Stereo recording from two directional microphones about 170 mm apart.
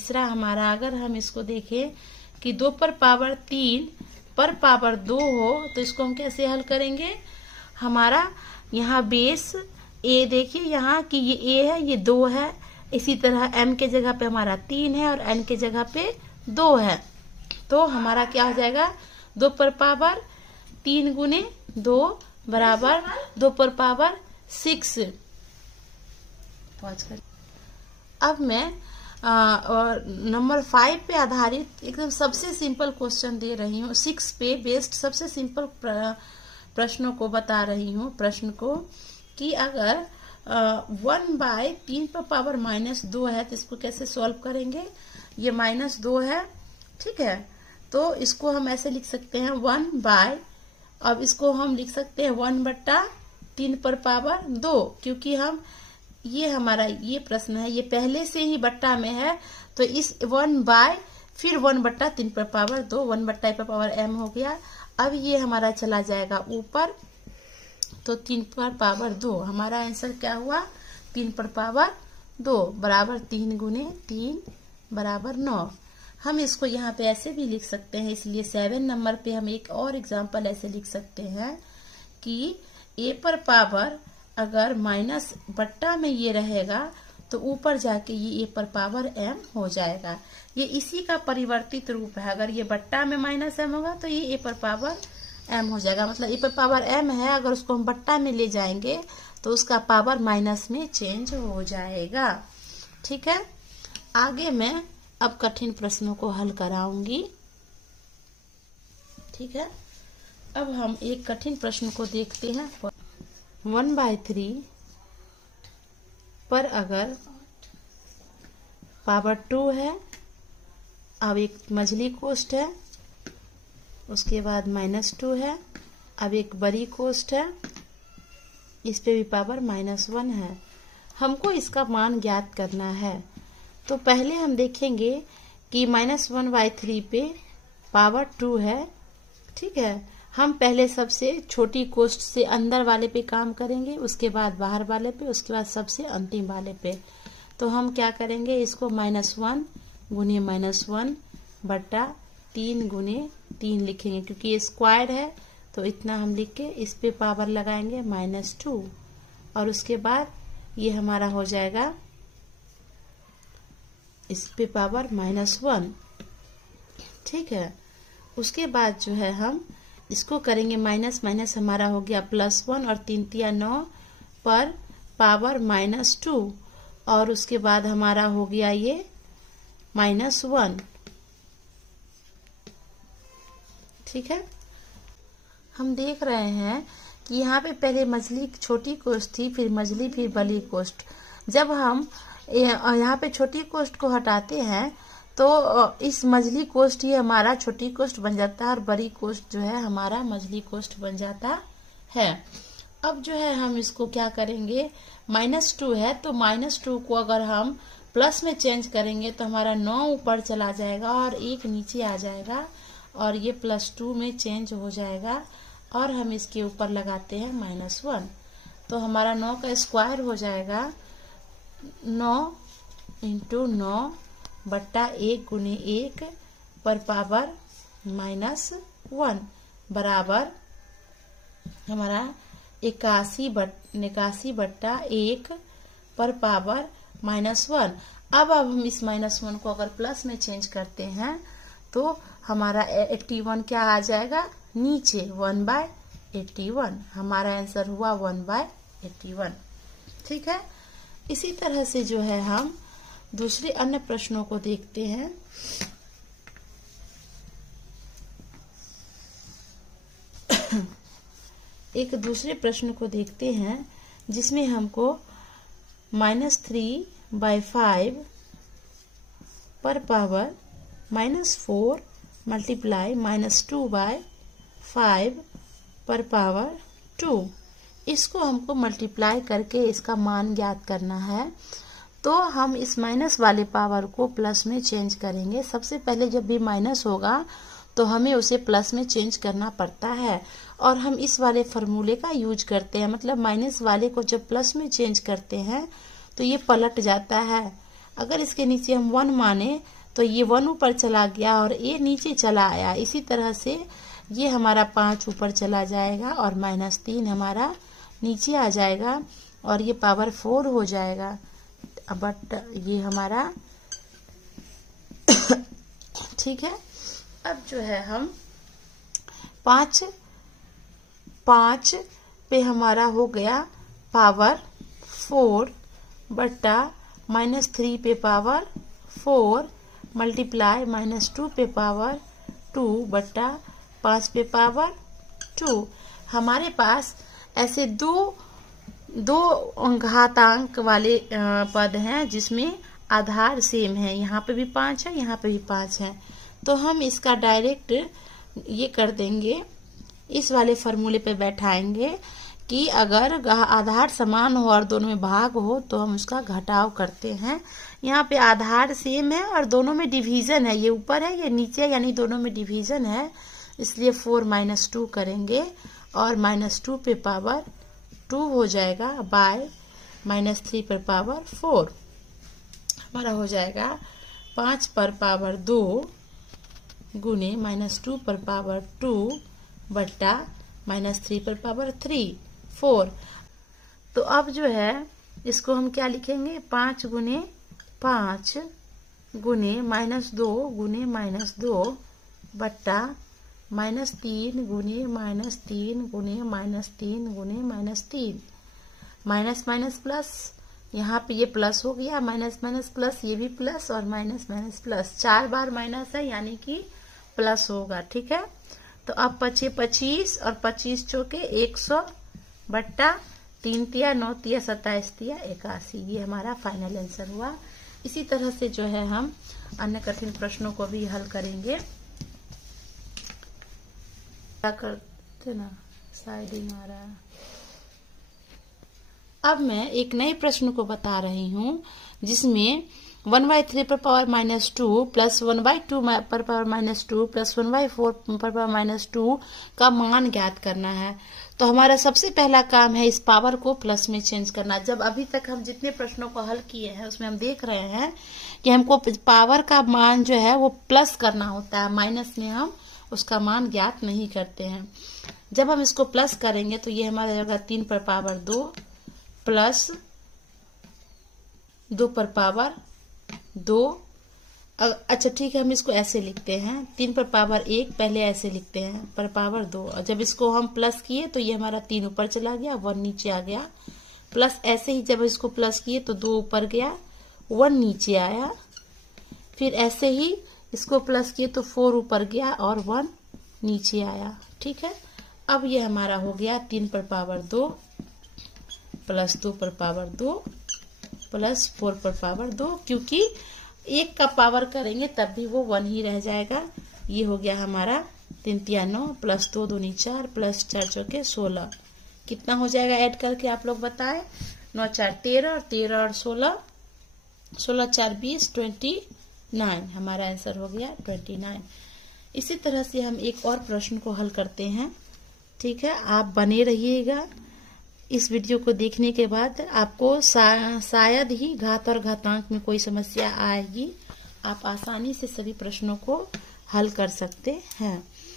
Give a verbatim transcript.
तीसरा हमारा अगर हम इसको देखें कि दो पर पावर तीन पर पावर दो हो तो इसको हम कैसे हल करेंगे। हमारा यहाँ बेस ए देखिए यहाँ कि ये ए है ये दो है, इसी तरह m के जगह पे हमारा तीन है और n के जगह पे दो है, तो हमारा क्या हो जाएगा दो पर पावर तीन गुने दो बराबर दो पर पावर सिक्स। अब मैं आ, और नंबर फाइव पे आधारित एकदम सबसे सिंपल क्वेश्चन दे रही हूँ, सिक्स पे बेस्ड सबसे सिंपल प्रश्नों को बता रही हूँ। प्रश्न को कि अगर वन बाय तीन पर पावर माइनस दो है तो इसको कैसे सॉल्व करेंगे। ये माइनस दो है, ठीक है, तो इसको हम ऐसे लिख सकते हैं वन बाय, अब इसको हम लिख सकते हैं वन बट्टा तीन पर पावर दो, क्योंकि हम ये हमारा ये प्रश्न है ये पहले से ही बट्टा में है, तो इस वन बाय फिर वन बट्टा तीन पर पावर दो, वन बट्टा पर पावर एम हो गया। अब ये हमारा चला जाएगा ऊपर, तो तीन पर पावर दो, हमारा आंसर क्या हुआ तीन पर पावर दो बराबर तीन गुने तीन बराबर नौ। हम इसको यहाँ पे ऐसे भी लिख सकते हैं, इसलिए सेवन नंबर पे हम एक और एग्जांपल ऐसे लिख सकते हैं कि ए पर पावर अगर माइनस बट्टा में ये रहेगा तो ऊपर जाके ये ए पर पावर एम हो जाएगा। ये इसी का परिवर्तित रूप है, अगर ये बट्टा में माइनस एम होगा तो ये ए पर पावर एम हो जाएगा, मतलब ए पर पावर एम है, अगर उसको हम बट्टा में ले जाएंगे तो उसका पावर माइनस में चेंज हो जाएगा। ठीक है, आगे मैं अब कठिन प्रश्नों को हल कराऊंगी। ठीक है, अब हम एक कठिन प्रश्न को देखते हैं। वन बाय थ्री पर अगर पावर टू है, अब एक मझली कोष्ठ है, उसके बाद माइनस टू है, अब एक बड़ी कोष्ठ है, इस पे भी पावर माइनस वन है, हमको इसका मान ज्ञात करना है। तो पहले हम देखेंगे कि माइनस वन बाय थ्री पे पावर टू है। ठीक है, हम पहले सबसे छोटी कोष्ठ से अंदर वाले पे काम करेंगे, उसके बाद बाहर वाले पे, उसके बाद सबसे अंतिम वाले पे। तो हम क्या करेंगे, इसको माइनस वन गुने माइनस वन बट्टा तीन गुने तीन लिखेंगे, क्योंकि ये स्क्वायर है तो इतना हम लिख के इस पे पावर लगाएंगे माइनस टू, और उसके बाद ये हमारा हो जाएगा इस पे पावर माइनस वन। ठीक है, उसके बाद जो है हम इसको करेंगे माइनस माइनस हमारा हो गया प्लस वन, और तीन तिया नौ पर पावर माइनस टू, और उसके बाद हमारा हो गया ये माइनस वन। ठीक है, हम देख रहे हैं कि यहाँ पे पहले मझली छोटी कोष्ठ थी, फिर मझली, फिर बड़ी कोष्ठ। जब हम यहाँ पे छोटी कोष्ठ को हटाते हैं तो इस मझली कोष्ठ ही हमारा छोटी कोष्ठ बन जाता है, और बड़ी कोष्ठ जो है हमारा मझली कोष्ठ बन जाता है। अब जो है हम इसको क्या करेंगे, माइनस टू है तो माइनस टू को अगर हम प्लस में चेंज करेंगे तो हमारा नौ ऊपर चला जाएगा और एक नीचे आ जाएगा, और ये प्लस टू में चेंज हो जाएगा, और हम इसके ऊपर लगाते हैं माइनस वन, तो हमारा नौ का स्क्वायर हो जाएगा नौ इंटू नौ बट्टा एक गुने एक पर पावर माइनस वन बराबर हमारा इक्यासी बट इक्यासी बट्टा एक पर पावर माइनस वन। अब अब हम इस माइनस वन को अगर प्लस में चेंज करते हैं तो हमारा एट्टी वन क्या आ जाएगा नीचे, वन बाय एट्टी वन, हमारा आंसर हुआ वन बाय एट्टी वन। ठीक है, इसी तरह से जो है हम दूसरे अन्य प्रश्नों को देखते हैं। एक दूसरे प्रश्न को देखते हैं जिसमें हमको minus three by five per power minus four multiply minus to by five per power to. इसको हमको मल्टीप्लाई करके इसका मान ज्ञात करना है। तो हम इस माइनस वाले पावर को प्लस में चेंज करेंगे। सबसे पहले जब भी माइनस होगा तो हमें उसे प्लस में चेंज करना पड़ता है, और हम इस वाले फॉर्मूले का यूज करते हैं। मतलब माइनस वाले को जब प्लस में चेंज करते हैं तो ये पलट जाता है। अगर इसके नीचे हम वन माने तो ये वन ऊपर चला गया और ये नीचे चला आया। इसी तरह से ये हमारा पाँच ऊपर चला जाएगा और माइनस तीन हमारा नीचे आ जाएगा और ये पावर फोर हो जाएगा। बट ये हमारा ठीक है। अब जो है हम पाँच पाँच पे हमारा हो गया पावर फोर बट्टा माइनस थ्री पे power four multiply minus two पे पावर टू बट्टा पाँच पे पावर टू। हमारे पास ऐसे दो दो घातांक वाले पद हैं जिसमें आधार सेम है। यहाँ पे भी पाँच है, यहाँ पे भी पाँच है। तो हम इसका डायरेक्ट ये कर देंगे, इस वाले फॉर्मूले पे बैठाएंगे कि अगर आधार समान हो और दोनों में भाग हो तो हम उसका घटाव करते हैं। यहाँ पे आधार सेम है और दोनों में डिवीजन है, ये ऊपर है ये नीचे, यानी दोनों में डिवीजन है, इसलिए फोर माइनस टू करेंगे और माइनस टू पे पावर टू हो जाएगा बाय माइनस थ्री पर पावर फोर। हमारा हो जाएगा पाँच पर पावर दो गुने माइनस टू पर पावर टू बट्टा माइनस थ्री पर पावर थ्री फोर। तो अब जो है इसको हम क्या लिखेंगे, पाँच गुने पाँच गुने माइनस दो गुने माइनस दो बट्टा माइनस तीन गुने माइनस तीन गुने माइनस तीन गुने माइनस तीन। माइनस माइनस प्लस, यहाँ पे ये प्लस हो गया, माइनस माइनस प्लस, ये भी प्लस और माइनस माइनस प्लस, चार बार माइनस है यानी कि प्लस होगा। ठीक है। तो अब पचे पच्चीस और पच्चीस चौके एक सौ बट्टा तीन तिया नौ तिया सत्ताईस तिया इक्यासी, ये हमारा फाइनल आंसर हुआ। इसी तरह से जो है हम अन्य कठिन प्रश्नों को भी हल करेंगे। क्या करते ना, साइडिंग आ रहा है। अब मैं एक नए प्रश्न को बता रही हूँ जिसमें वन बाई थ्री पर power minus two plus one by two पर power minus two plus one by four पर पावर माइनस टू का मान ज्ञात करना है। तो हमारा सबसे पहला काम है इस पावर को प्लस में चेंज करना। जब अभी तक हम जितने प्रश्नों को हल किए हैं उसमें हम देख रहे हैं कि हमको पावर का मान जो है वो प्लस करना होता है, माइनस में हम उसका मान ज्ञात नहीं करते हैं। जब हम इसको प्लस करेंगे तो ये हमारा जाएगा तीन पर पावर दो प्लस दो पर पावर दो। अच्छा ठीक है, हम इसको ऐसे लिखते हैं, तीन पर पावर एक पहले ऐसे लिखते हैं पर पावर दो, और जब इसको हम प्लस किए तो ये हमारा तीन ऊपर चला गया, वन नीचे आ गया, प्लस ऐसे ही जब इसको प्लस किए तो दो ऊपर गया, वन नीचे आया, फिर ऐसे ही इसको प्लस किए तो फोर ऊपर गया और वन नीचे आया। ठीक है। अब ये हमारा हो गया तीन पर पावर दो प्लस दो पर पावर दो प्लस फोर पर पावर दो, क्योंकि एक का पावर करेंगे तब भी वो वन ही रह जाएगा। ये हो गया हमारा तीन तिया नौ प्लस दो दूनी चार प्लस चार चौके सोलह। कितना हो जाएगा ऐड करके आप लोग बताएं। नौ चार तेरह और तेरह और सोलह, सोलह चार बीस, ट्वेंटी नाइन। हमारा आंसर हो गया ट्वेंटी नाइन। इसी तरह से हम एक और प्रश्न को हल करते हैं। ठीक है, आप बने रहिएगा। इस वीडियो को देखने के बाद आपको शा, शायद ही घात और घातांक में कोई समस्या आएगी। आप आसानी से सभी प्रश्नों को हल कर सकते हैं।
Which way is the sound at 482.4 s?
30° left (ahead or behind).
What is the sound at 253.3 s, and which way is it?
A woman's voice, 40° left (ahead or behind).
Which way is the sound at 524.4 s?
30° left (ahead or behind).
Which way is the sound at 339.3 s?
20° left (ahead or behind).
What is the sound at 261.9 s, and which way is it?
A woman's voice, 40° left (ahead or behind).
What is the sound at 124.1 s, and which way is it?
A woman's voice, 45° left (ahead or behind).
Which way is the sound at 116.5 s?
40° left (ahead or behind).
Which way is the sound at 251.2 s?
35° left (ahead or behind).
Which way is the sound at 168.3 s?
50° left (ahead or behind).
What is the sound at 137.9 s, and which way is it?
A woman's voice, 40° left (ahead or behind).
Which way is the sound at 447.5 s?
25° left (ahead or behind).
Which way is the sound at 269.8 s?
40° left (ahead or behind).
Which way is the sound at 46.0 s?
15° left (ahead or behind).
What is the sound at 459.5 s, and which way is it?
A woman's voice, 30° left (ahead or behind).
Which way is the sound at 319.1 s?
25° left (ahead or behind).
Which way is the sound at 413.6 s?
15° left (ahead or behind).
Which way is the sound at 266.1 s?
40° left (ahead or behind).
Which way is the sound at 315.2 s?
25° left (ahead or behind).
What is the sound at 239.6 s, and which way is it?
Speech, 20° left (ahead or behind).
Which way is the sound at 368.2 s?
25° left (ahead or behind).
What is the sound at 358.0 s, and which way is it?
A woman's voice, 5° left (ahead or behind).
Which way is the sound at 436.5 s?
20° left (ahead or behind).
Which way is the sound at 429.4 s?
30° left (ahead or behind).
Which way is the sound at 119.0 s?
35° left (ahead or behind).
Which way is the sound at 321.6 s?
25° left (ahead or behind).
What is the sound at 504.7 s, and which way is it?
A woman's voice, 10° left (ahead or behind).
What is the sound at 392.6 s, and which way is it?
A woman's voice, 20° left (ahead or behind).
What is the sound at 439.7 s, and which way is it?
Speech, 35° left (ahead or behind).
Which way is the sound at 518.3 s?
50° left (ahead or behind).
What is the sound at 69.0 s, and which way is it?
A woman's voice, 30° left (ahead or behind).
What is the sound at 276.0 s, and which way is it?
A woman's voice, 40° left (ahead or behind).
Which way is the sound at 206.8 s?
30° left (ahead or behind).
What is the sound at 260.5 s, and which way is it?
Cough, 40° left (ahead or behind).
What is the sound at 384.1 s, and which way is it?
Speech, 10° left (ahead or behind).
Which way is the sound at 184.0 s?
45° left (ahead or behind).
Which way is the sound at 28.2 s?
25° left (ahead or behind).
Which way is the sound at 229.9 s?
40° left (ahead or behind).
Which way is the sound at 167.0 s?
40° left (ahead or behind).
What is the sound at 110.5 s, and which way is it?
A woman's voice, 35° left (ahead or behind).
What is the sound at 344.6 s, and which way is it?
A woman's voice, 10° left (ahead or behind).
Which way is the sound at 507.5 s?
35° left (ahead or behind).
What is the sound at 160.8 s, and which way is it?
A woman's voice, 40° left (ahead or behind).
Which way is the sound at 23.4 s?
30° left (ahead or behind).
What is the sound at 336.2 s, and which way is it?
Speech, 30° left (ahead or behind).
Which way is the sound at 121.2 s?
40° left (ahead or behind).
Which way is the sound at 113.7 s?
35° left (ahead or behind).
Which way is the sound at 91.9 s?
10° left (ahead or behind).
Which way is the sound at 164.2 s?
40° left (ahead or behind).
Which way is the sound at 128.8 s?
45° left (ahead or behind).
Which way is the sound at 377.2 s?
35° left (ahead or behind).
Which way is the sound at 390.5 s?
10° left (ahead or behind).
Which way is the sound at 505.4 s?
20° left (ahead or behind).